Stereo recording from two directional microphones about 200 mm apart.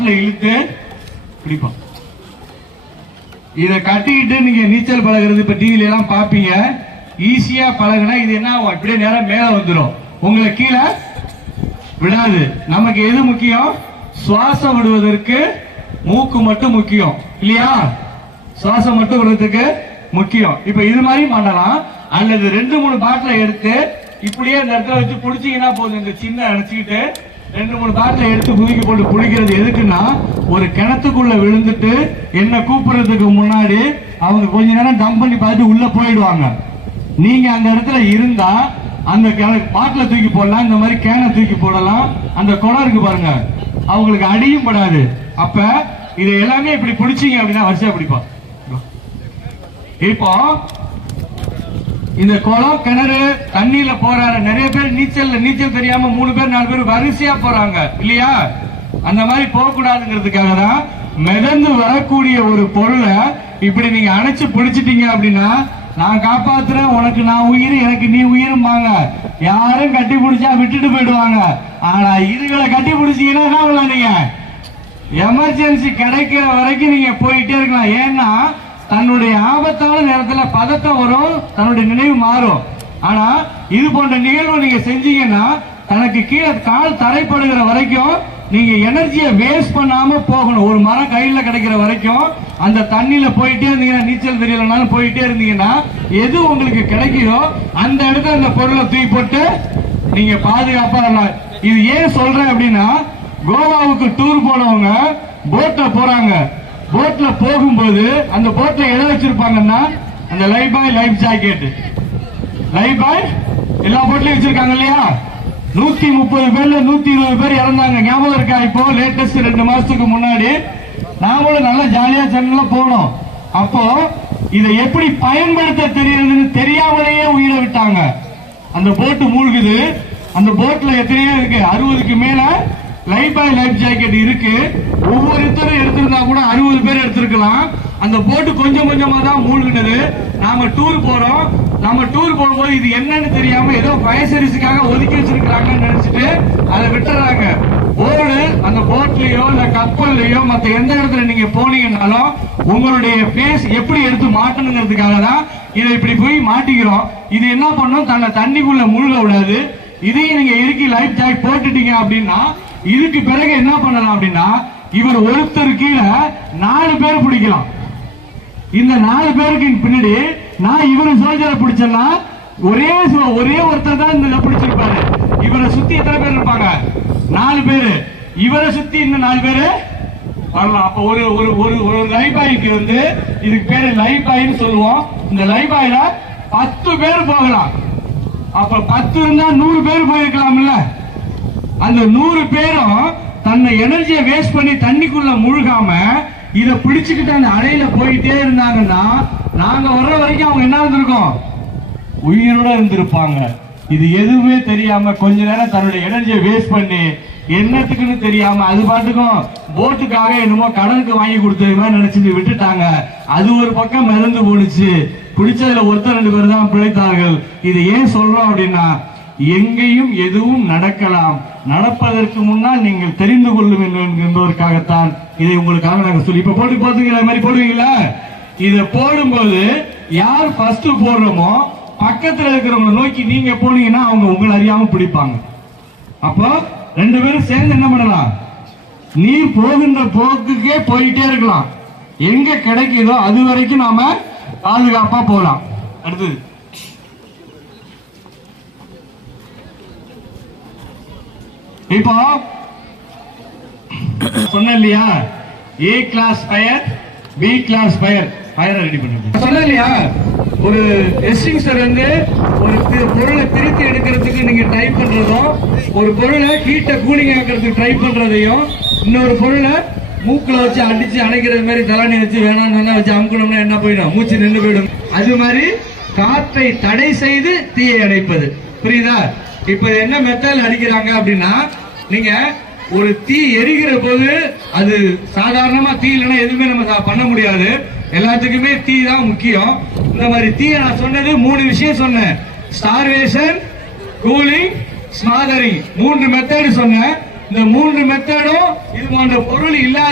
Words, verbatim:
இழுத்து பிடிப்பான். இதை கட்டிக்கிட்டு நீங்க நீச்சல் பழகிறது இப்ப டிவில எல்லாம் பாப்பீங்க. ஈஸியா பழகுனா இது என்ன அப்படியே நேரம் மேல வந்துடும், உங்களை கீழே விடாது. நமக்கு எது முக்கியம்? சுவாசம் விடுவதற்கு மூக்கு மட்டும் முக்கியம் இல்லையா? சுவாசம் மட்டும் விடுறதுக்கு முக்கியம். இப்ப இது மாதிரி பண்ணலாம். அல்லது ரெண்டு மூணு பாட்டில எடுத்து இப்படியே இந்த இடத்துல வச்சு புடிச்சீங்கன்னா போதும். இந்த சின்ன அணைச்சிக்கிட்டு ரெண்டு மூணு பாட்டில எடுத்து குதிக்க போட்டு புடிக்கிறது எதுக்குன்னா, ஒரு கிணத்துக்குள்ள விழுந்துட்டு என்ன கூப்பிடுறதுக்கு முன்னாடி அவங்க கொஞ்ச நேரம் டம்ப் பண்ணி பார்த்து உள்ள போயிடுவாங்க. நீங்க அந்த இடத்துல இருந்தா அந்த பாட்டில தூக்கி போடலாம், இந்த மாதிரி கேனை தூக்கி போடலாம். அந்த குடம் இருக்கு பாருங்க, அவங்களுக்கு அடியும் படாது. அப்ப இது எல்லாமே இப்படி பிடிச்சீங்க அப்படின்னா வரிசையா பிடிப்பா. இப்போ இந்த குளம் கிணறு தண்ணியில போறாரு, நிறைய பேர் நீச்சல் நீச்சல் தெரியாம மூணு பேர் நாலு பேர் வரிசையா போறாங்க இல்லையா? அந்த மாதிரி போக கூடாதுங்கிறதுக்காக தான் மிதந்து வரக்கூடிய ஒரு பொருளை இப்படி நீங்க அணைச்சு பிடிச்சிட்டீங்க அப்படின்னா, நான் காப்பாத்துறேன், உனக்கு நான் உயிர், எனக்கு நீ உயிரும்பாங்க. யாரும் கட்டி பிடிச்சா விட்டுட்டு போயிடுவாங்க. ஆனா இதுகளை கட்டி பிடிச்சீங்கன்னா என்ன பண்ணலாம்? நீங்க எமர்ஜென்சி கிடைக்கிற வரைக்கும் நீங்க போயிட்டே இருக்கலாம். ஏன்னா தன்னுடைய ஆபத்தான நேரத்தில் பதட்டம் வரும், தன்னுடைய நினைவு மாறும். ஆனா இது போன்ற நிகழ்வு நீங்க செஞ்சீங்கன்னா தனக்கு கீழே கால் தரைப்படுகிற வரைக்கும் நீங்க எனர்ஜியை வேஸ்ட் பண்ணாம போகணும். ஒரு மரம் கையில கிடைக்கிற வரைக்கும் அந்த தண்ணியில போயிட்டே இருந்தீங்கன்னா, நீச்சல் தெரியலனாலும் போயிட்டே இருந்தீங்கன்னா, எது உங்களுக்கு கிடைக்குதோ அந்த இடத்துல அந்த பொருளை தூக்கி போட்டு நீங்க பாதுகாப்பா வரலாம். இது ஏன் சொல்றேன் அப்படின்னா, கோவாவுக்கு டூர் போனவங்க போட்ல போறாங்க. போட்ல போகும்போது அந்த போட்ல எதை வச்சிருப்பாங்கன்னா, அந்த லைஃப் பாய் லைஃப் ஜாக்கெட் லைஃப் பாய் எல்லா போட்லயும் வச்சிருக்காங்க இல்லையா? நூத்தி முப்பது பேர்ல நூத்தி இருபது பேர் இறந்தாங்க. ஞாபகம் இருக்கா? இப்போ லேட்டஸ்ட் ரெண்டு மாசத்துக்கு முன்னாடி நாமளும் நல்லா ஜாலியா சென்னையில போனோம். அப்போ இதை எப்படி பயன்படுத்த தெரியுதுன்னு தெரியாமலேயே உயிரை விட்டாங்க. அந்த போட்டு மூழ்குது. அந்த போட்ல எத்தனையோ இருக்கு, அறுபதுக்கு மேல லைஃப் பாய் லைஃப் ஜாக்கெட் இருக்கு. ஒவ்வொருத்தரும் எடுத்திருந்தா கூட அறுபது பேர் எடுத்திருக்கலாம். அந்த போட்டு கொஞ்சம் கொஞ்சமா தான் மூழ்கினது. நாம டூர் போறோம், நம்ம டூர் போகும்போது இது என்னன்னு தெரியாம ஏதோ ஃபயர் சர்வீஸுக்காக ஒதுக்கி வச்சிருக்காங்கன்னு நினைச்சிட்டு அதை விட்டுறாங்க. போர்டு அந்த போட்லயோ இல்ல கப்பல்லையோ மத்த எந்த இடத்துல நீங்க போனீங்கன்னாலும் உங்களுடைய பேஸ் எப்படி எடுத்து மாட்டணுங்கிறதுக்காக தான் இதை இப்படி போய் மாட்டிக்கிறோம். இது என்ன பண்ணும்? தன்னை தண்ணிக்குள்ள மூழ்க விடாது. இதையும் நீங்க இறுக்கி லைஃப் ஜாக்கெட் போட்டுட்டீங்க அப்படின்னா, இதுக்கு பிறகு என்ன பண்ணலாம் அப்படின்னா, இவர் ஒருத்தர் கீழே நாலு பேர் பிடிக்கலாம். இந்த நாலு பேருக்கு பின்னாடி நான் இவரு சோல்ஜரை பிடிச்சேன்னா ஒரே ஒரே ஒருத்தர் தான் இந்த பிடிச்சிருப்பாரு. இவரை சுத்தி எத்தனை பேர் இருப்பாங்க? நாலு பேரு. இவரை சுத்தி இன்னும் நாலு பேரு வரலாம். அப்ப ஒரு ஒரு ஒரு லைஃப் பாய்க்கு வந்து இதுக்கு பேரு லைஃப் பாய்னு சொல்லுவோம். இந்த லைஃப் பாயில பத்து பேர் போகலாம். அப்ப பத்து இருந்தா நூறு பேர் போயிருக்கலாம்ல. அந்த நூறு பேரும் தன்னை எனர்ஜியை வேஸ்ட் பண்ணி தண்ணிக்குள்ள முழுகாம இதை பிடிச்சுக்கிட்டு அந்த அறையில போயிட்டே இருந்தாங்கன்னா நாங்க வர்ற வரைக்கும் அவங்க என்ன இருந்திருக்கோம்? உயிரோட இருந்திருப்பாங்க. இது எதுவுமே தெரியாம கொஞ்ச நேரம் தன்னுடைய எனர்ஜியை வேஸ்ட் பண்ணி என்னத்துக்குன்னு தெரியாம அது பாட்டுக்கும் போட்டுக்காக என்னமோ கடனுக்கு வாங்கி கொடுத்தது மாதிரி நினைச்சிட்டு விட்டுட்டாங்க. அது ஒரு பக்கம் மிதந்து போடுச்சு. பிடிச்சதுல ஒருத்தர் ரெண்டு பேர் தான் பிழைத்தார்கள். இது ஏன் சொல்றோம் அப்படின்னா, எங்கேயும் எதுவும் நடக்கலாம், நடப்பதற்கு முன்னால் நீங்கள் தெரிந்து கொள்ளும் என்பதற்காகத்தான் இதை உங்களுக்காக நாங்க சொல்லி இப்ப போட்டு போட்டுங்கிற மாதிரி போடுவீங்களா? இதை போடும்போது யார் ஃபர்ஸ்ட் போடுறோமோ பக்கத்துல இருக்கிறவங்க நோக்கி நீங்க போனீங்கன்னா அவங்க உங்களை அறியாம பிடிப்பாங்க. அப்போ ரெண்டு பேரும் சேர்ந்து என்ன பண்ணலாம்? நீ போகின்ற போக்குக்கே போயிட்டே இருக்கலாம். எங்க கிடைக்குதோ அது வரைக்கும் நாம பாதுகாப்பா போகலாம். அடுத்தது இப்போ சொன்ன இல்லையா, A class fire, B class fire, ஃபயரை ready பண்ணுங்க சொன்ன இல்லையா. ஒரு எஸ்டிங்ஸ்டர் வந்து ஒரு பொருளை பிரித்து எடுக்கிறதுக்கு நீங்க ட்ரை பண்றதும், ஒரு பொருளை ஹீட்டை கூலிங் ஆக்கிறதுக்கு ட்ரை பண்றதையும், இன்னொரு பொருளை மூக்குல வச்சு அடிச்சு அணைக்கிறது மாதிரி தலாணி வச்சு வேணாம்னு சொன்னா வச்சு அமுக்கணும்னா என்ன போயிடும்? மூச்சு நின்று போயிடும். அது மாதிரி காற்றை தடை செய்து தீயை அணைப்பது. புரியுதா? இப்ப என்ன மெத்தட் அடிக்கிறாங்க அப்படின்னா, நீங்க ஒரு தீ எரிகிற போது அது சாதாரணமா தீ இல்லைன்னா எதுவுமே நம்ம பண்ண முடியாது. எல்லாத்துக்குமே தீ தான் முக்கியம். இந்த மாதிரி தீ நான் சொன்னது மூணு விஷயம் சொன்னேன். ஸ்டார்வேஷன், கூலிங், ஸ்மாதரிங், மூன்று மெத்தட் சொன்னேன். இந்த மூன்று மெத்தடும் இது போன்ற பொருள் இல்லாத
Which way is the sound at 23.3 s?
45° left (ahead or behind).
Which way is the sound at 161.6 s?
45° left (ahead or behind).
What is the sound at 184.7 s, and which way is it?
A man's voice, 40° left (ahead or behind).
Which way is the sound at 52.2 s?
50° left (ahead or behind).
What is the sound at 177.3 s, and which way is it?
A man's voice, 45° left (ahead or behind).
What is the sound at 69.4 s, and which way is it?
A man's voice, 45° left (ahead or behind).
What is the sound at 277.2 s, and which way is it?
A man's voice, 55° left (ahead or behind).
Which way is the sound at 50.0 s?
45° left (ahead or behind).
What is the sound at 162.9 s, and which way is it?
A man's voice, 45° left (ahead or behind).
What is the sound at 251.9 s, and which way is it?
A man's voice, 35° left (ahead or behind).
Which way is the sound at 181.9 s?
45° left (ahead or behind).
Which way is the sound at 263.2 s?
50° left (ahead or behind).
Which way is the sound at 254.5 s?
45° left (ahead or behind).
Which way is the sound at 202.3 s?
40° left (ahead or behind).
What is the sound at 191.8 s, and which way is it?
A man's voice, 50° left (ahead or behind).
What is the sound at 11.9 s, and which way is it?
A man's voice, 50° left (ahead or behind).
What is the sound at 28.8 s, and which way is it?
A man's voice, 40° left (ahead or behind).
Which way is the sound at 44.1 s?
40° left (ahead or behind).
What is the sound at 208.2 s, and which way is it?
A man's voice, 40° left (ahead or behind).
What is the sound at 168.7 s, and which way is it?
A man's voice, 45° left (ahead or behind).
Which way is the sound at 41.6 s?
45° left (ahead or behind).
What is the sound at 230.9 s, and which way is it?
A man's voice, 45° left (ahead or behind).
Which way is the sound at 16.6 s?
50° left (ahead or behind).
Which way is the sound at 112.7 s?
45° left (ahead or behind).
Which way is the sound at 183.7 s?
40° left (ahead or behind).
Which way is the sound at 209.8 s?
45° left (ahead or behind).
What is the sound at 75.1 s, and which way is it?
A man's voice, 45° left (ahead or behind).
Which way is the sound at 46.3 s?
45° left (ahead or behind).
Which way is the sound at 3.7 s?
40° left (ahead or behind).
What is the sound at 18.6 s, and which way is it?
A man's voice, 50° left (ahead or behind).